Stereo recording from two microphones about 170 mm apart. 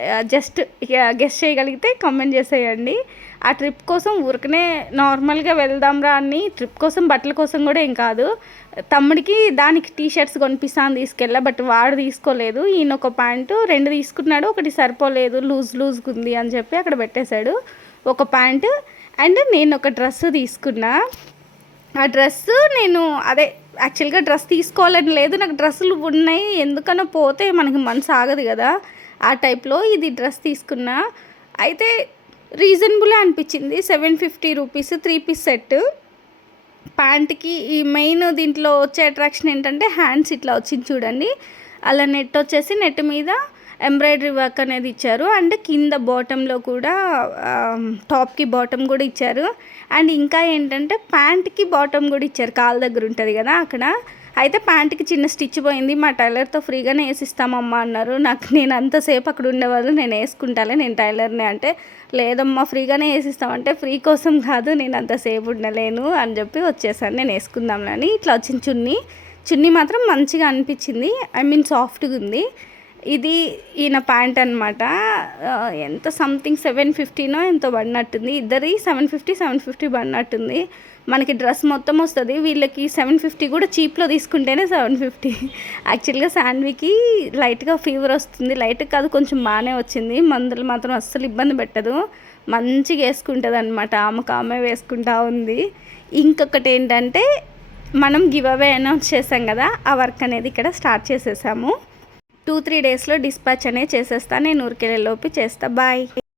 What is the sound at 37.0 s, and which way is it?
A woman's voice, 20° left (ahead or behind).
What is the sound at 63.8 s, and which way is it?
A woman's voice, 15° left (ahead or behind).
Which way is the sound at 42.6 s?
10° left (ahead or behind).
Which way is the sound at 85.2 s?
10° left (ahead or behind).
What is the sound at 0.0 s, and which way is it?
A woman's voice, 15° left (ahead or behind).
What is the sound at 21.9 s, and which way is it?
A woman's voice, 15° left (ahead or behind).